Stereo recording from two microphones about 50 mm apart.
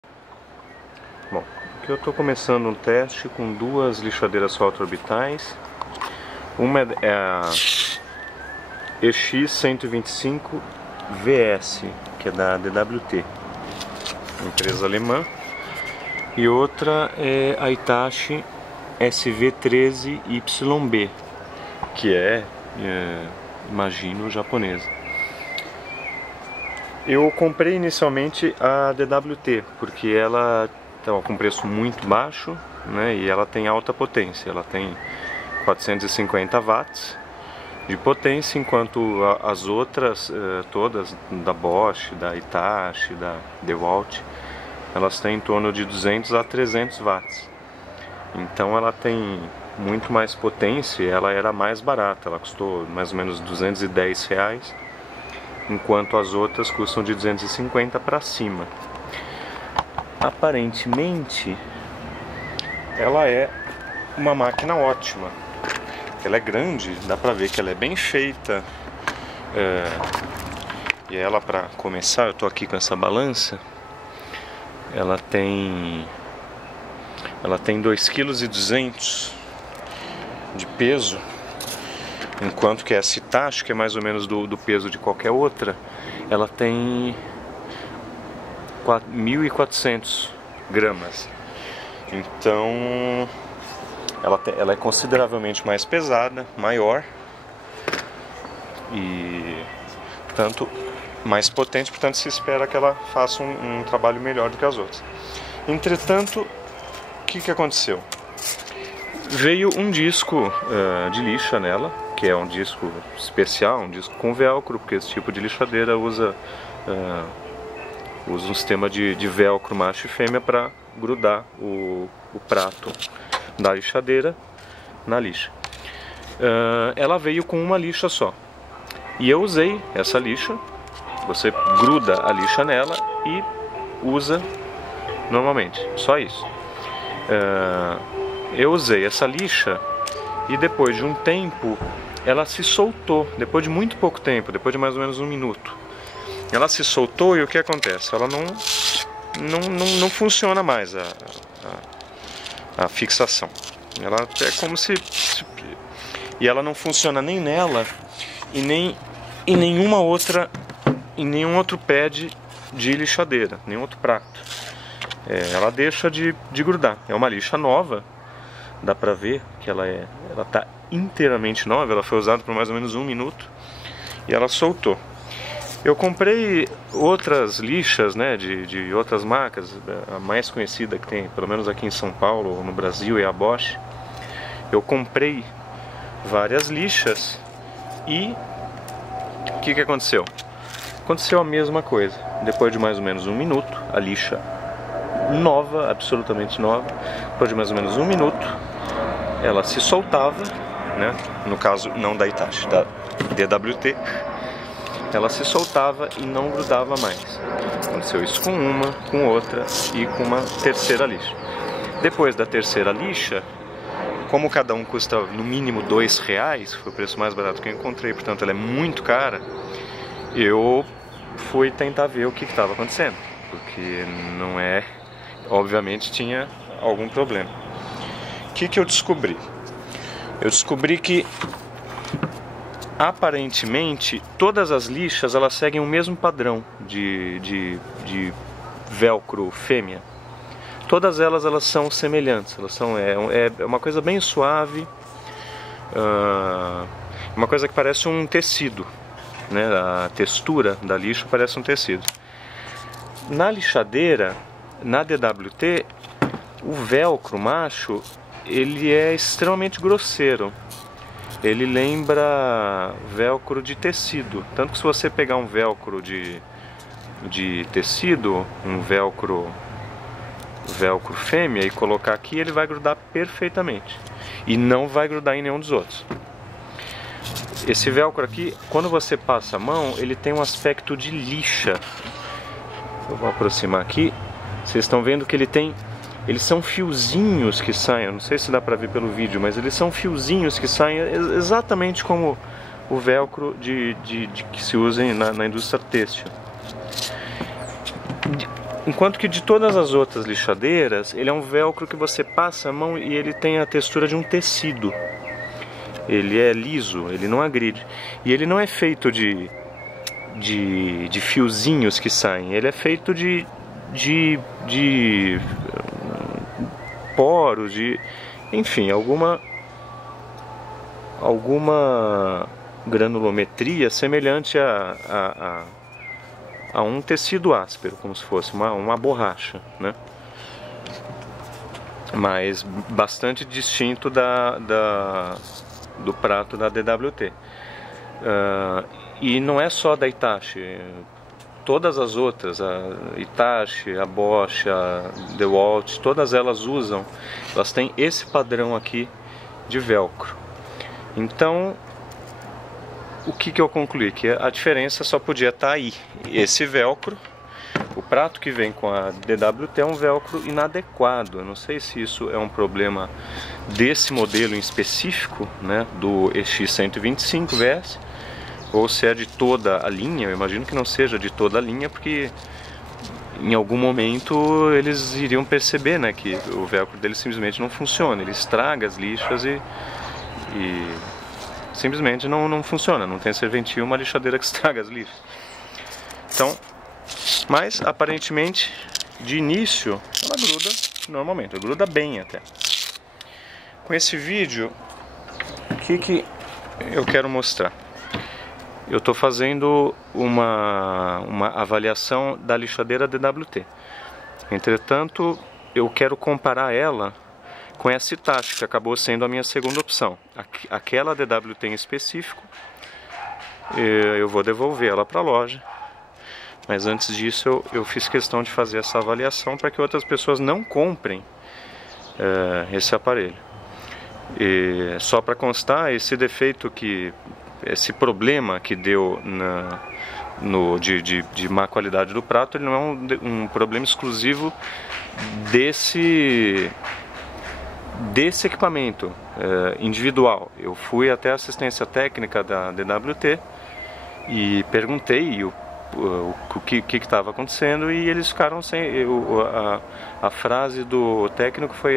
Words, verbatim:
Bom, aqui eu estou começando um teste com duas lixadeiras solta-orbitais. Uma é a E X cento e vinte e cinco V S, que é da D W T, empresa alemã, e outra é a Hitachi S V treze Y B, que é, é imagino, japonesa. Eu comprei inicialmente a D W T, porque ela estava com preço muito baixo, né, e ela tem alta potência, ela tem quatrocentos e cinquenta watts de potência, enquanto as outras eh, todas, da Bosch, da Hitachi, da DeWalt, elas têm em torno de duzentos a trezentos watts. Então ela tem muito mais potência e ela era mais barata, ela custou mais ou menos duzentos e dez reais, enquanto as outras custam de duzentos e cinquenta para cima. Aparentemente ela é uma máquina ótima. Ela é grande, dá pra ver que ela é bem feita. É, e ela, para começar, eu tô aqui com essa balança. Ela tem ela tem dois vírgula duzentos quilos de peso, enquanto que essa Hitachi, que é mais ou menos do, do peso de qualquer outra, ela tem mil e quatrocentos gramas. Então ela, te, ela é consideravelmente mais pesada, maior e tanto mais potente, portanto se espera que ela faça um, um trabalho melhor do que as outras. Entretanto, o que, que aconteceu? Veio um disco uh, de lixa nela, que é um disco especial, um disco com velcro, porque esse tipo de lixadeira usa, uh, usa um sistema de, de velcro macho e fêmea para grudar o, o prato da lixadeira na lixa. Uh, ela veio com uma lixa só. E eu usei essa lixa. Você gruda a lixa nela e usa normalmente. Só isso. Uh, eu usei essa lixa e depois de um tempo ela se soltou. Depois de muito pouco tempo, depois de mais ou menos um minuto, ela se soltou e o que acontece? Ela não, não, não, não funciona mais a, a, a fixação. Ela é como se, se... E ela não funciona nem nela e nem em nenhuma outra... em nenhum outro pad de lixadeira, nenhum outro prato. É, ela deixa de, de grudar. É uma lixa nova, dá pra ver que ela é, ela tá inteiramente nova. Ela foi usada por mais ou menos um minuto e ela soltou. Eu comprei outras lixas, né, de, de outras marcas. A mais conhecida que tem, pelo menos aqui em São Paulo ou no Brasil, é a Bosch. Eu comprei várias lixas e o que, que aconteceu? Aconteceu a mesma coisa. Depois de mais ou menos um minuto, a lixa nova, absolutamente nova, depois de mais ou menos um minuto, ela se soltava, né? No caso não da Hitachi, da D W T, ela se soltava e não grudava mais. Aconteceu isso com uma, com outra e com uma terceira lixa. Depois da terceira lixa, como cada um custa no mínimo dois reais, foi o preço mais barato que eu encontrei, portanto ela é muito cara, eu fui tentar ver o que estava acontecendo, porque não é, obviamente tinha algum problema. O que, que eu descobri? Eu descobri que aparentemente todas as lixas elas seguem o mesmo padrão de, de, de velcro fêmea. Todas elas, elas são semelhantes, elas são, é, é uma coisa bem suave, uh, uma coisa que parece um tecido, né? A textura da lixa parece um tecido. Na lixadeira, na D W T, o velcro macho, ele é extremamente grosseiro. Ele lembra velcro de tecido, tanto que se você pegar um velcro de, de tecido, um velcro velcro fêmea e colocar aqui, ele vai grudar perfeitamente e não vai grudar em nenhum dos outros. Esse velcro aqui, quando você passa a mão, ele tem um aspecto de lixa. Eu vou aproximar aqui. Vocês estão vendo que ele tem, eles são fiozinhos que saem, eu não sei se dá pra ver pelo vídeo, mas eles são fiozinhos que saem exatamente como o velcro de, de, de que se usa na, na indústria têxtil. Enquanto que de todas as outras lixadeiras, ele é um velcro que você passa a mão e ele tem a textura de um tecido. Ele é liso, ele não agride. E ele não é feito de, de, de fiozinhos que saem, ele é feito de, de, de poros, de, enfim, alguma, alguma granulometria semelhante a... a, a a um tecido áspero, como se fosse uma, uma borracha, né? Mas bastante distinto da, da, do prato da D W T. Uh, e não é só da Hitachi, todas as outras, a Hitachi, a Bosch, a DeWalt, todas elas usam, elas têm esse padrão aqui de velcro. Então, o que, que eu concluí? Que a diferença só podia estar aí. Esse velcro, o prato que vem com a D W T é um velcro inadequado. Eu não sei se isso é um problema desse modelo em específico, né, do E X cento e vinte e cinco V S, ou se é de toda a linha. Eu imagino que não seja de toda a linha, porque em algum momento eles iriam perceber, né, que o velcro dele simplesmente não funciona. Ele estraga as lixas e... e simplesmente não, não funciona, não tem serventia uma lixadeira que estraga as lixas. Então, mas aparentemente de início ela gruda normalmente, ela gruda bem até. Com esse vídeo, o que, que eu quero mostrar? Eu estou fazendo uma, uma avaliação da lixadeira D W T. Entretanto, eu quero comparar ela com essa Hitachi, que acabou sendo a minha segunda opção. Aquela D W T em específico, eu vou devolver ela para a loja. Mas antes disso, eu, eu fiz questão de fazer essa avaliação para que outras pessoas não comprem é, esse aparelho. E, só para constar, esse defeito, que, esse problema que deu na, no, de, de, de má qualidade do prato, ele não é um, um problema exclusivo desse... desse equipamento é, individual. Eu fui até a assistência técnica da D W T e perguntei o, o, o que estava acontecendo, e eles ficaram sem... Eu, a, a frase do técnico foi:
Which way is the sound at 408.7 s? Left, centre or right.
Left.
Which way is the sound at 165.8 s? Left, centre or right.
Centre.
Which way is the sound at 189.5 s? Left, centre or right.
Left.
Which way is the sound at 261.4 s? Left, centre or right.
Centre.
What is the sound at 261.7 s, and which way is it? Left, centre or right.
Speech, left.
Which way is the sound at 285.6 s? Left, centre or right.
Left.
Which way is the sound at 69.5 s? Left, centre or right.
Centre.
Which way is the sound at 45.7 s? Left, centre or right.
Left.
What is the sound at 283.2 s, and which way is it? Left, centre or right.
Speech, left.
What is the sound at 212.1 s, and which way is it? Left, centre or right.
Speech, left.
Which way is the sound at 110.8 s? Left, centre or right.
Centre.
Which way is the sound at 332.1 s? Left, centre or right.
Centre.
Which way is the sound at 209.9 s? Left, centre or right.
Centre.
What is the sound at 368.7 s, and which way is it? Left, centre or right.
Speech, centre.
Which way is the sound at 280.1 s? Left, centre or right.
Left.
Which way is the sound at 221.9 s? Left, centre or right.
Left.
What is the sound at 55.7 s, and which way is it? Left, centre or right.
Speech, centre.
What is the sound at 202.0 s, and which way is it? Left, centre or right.
Speech, centre.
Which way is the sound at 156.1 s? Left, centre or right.
Centre.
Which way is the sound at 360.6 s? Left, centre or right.
Left.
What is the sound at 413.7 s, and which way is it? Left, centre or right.
Speech, left.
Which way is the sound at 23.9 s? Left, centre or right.
Centre.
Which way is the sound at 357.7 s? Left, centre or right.
Centre.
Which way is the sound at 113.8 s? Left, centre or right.
Centre.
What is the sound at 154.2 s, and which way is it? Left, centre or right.
Speech, centre.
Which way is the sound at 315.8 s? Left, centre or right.
Centre.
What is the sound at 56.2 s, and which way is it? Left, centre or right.
Speech, centre.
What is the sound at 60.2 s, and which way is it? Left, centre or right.
Speech, left.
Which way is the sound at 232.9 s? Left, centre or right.
Centre.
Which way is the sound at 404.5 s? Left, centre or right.
Left.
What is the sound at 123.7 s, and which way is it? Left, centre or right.
Speech, left.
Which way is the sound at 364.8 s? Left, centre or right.
Centre.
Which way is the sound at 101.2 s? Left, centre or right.
Centre.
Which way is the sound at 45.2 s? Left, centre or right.
Centre.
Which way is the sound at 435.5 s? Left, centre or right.
Left.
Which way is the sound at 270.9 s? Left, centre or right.
Centre.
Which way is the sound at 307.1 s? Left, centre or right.
Centre.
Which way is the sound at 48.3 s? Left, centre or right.
Centre.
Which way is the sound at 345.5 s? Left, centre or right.
Left.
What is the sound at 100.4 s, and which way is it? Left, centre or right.
Speech, right.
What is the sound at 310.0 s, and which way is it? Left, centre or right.
Speech, left.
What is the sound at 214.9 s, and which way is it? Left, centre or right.
Speech, centre.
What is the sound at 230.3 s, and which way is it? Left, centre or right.
Speech, centre.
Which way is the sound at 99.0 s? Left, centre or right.
Centre.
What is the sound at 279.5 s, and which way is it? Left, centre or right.
Speech, centre.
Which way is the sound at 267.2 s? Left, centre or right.
Left.